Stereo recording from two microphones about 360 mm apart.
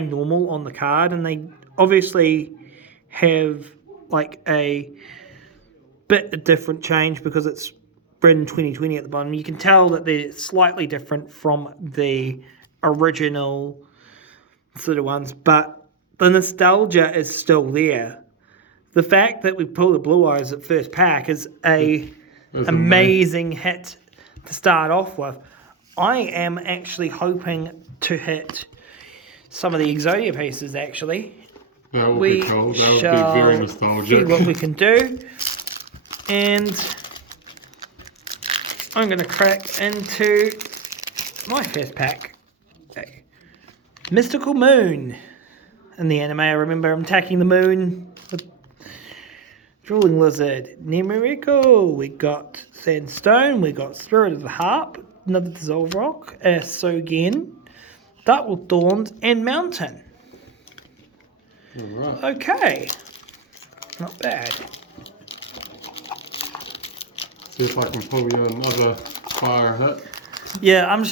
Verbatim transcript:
normal on the card, and they obviously have like a bit different change because it's written twenty twenty at the bottom. You can tell that they're slightly different from the original sort of ones, but the nostalgia is still there. The fact that we pulled the Blue Eyes at first pack is a amazing hit to start off with. I am actually hoping to hit some of the Exodia pieces, actually. That will we be cool. That will be very nostalgic. See what we can do. And I'm going to crack into my first pack. Okay. Mystical Moon. In the anime, I remember I'm attacking the moon with Drooling Lizard. Nemirico. We got Sandstone. We got Spirit of the Harp. Another Dissolve Rock. Uh, Sogen. Darkwood Thorns. And Mountain. Alright. Okay. Not bad. See if I can pull you another fire hit. Yeah, I'm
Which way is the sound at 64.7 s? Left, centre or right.
Centre.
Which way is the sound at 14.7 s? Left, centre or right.
Centre.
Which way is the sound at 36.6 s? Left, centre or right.
Centre.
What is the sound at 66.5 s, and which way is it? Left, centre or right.
Crumpling, centre.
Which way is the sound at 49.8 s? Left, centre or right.
Centre.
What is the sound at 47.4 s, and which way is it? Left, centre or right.
Speech, centre.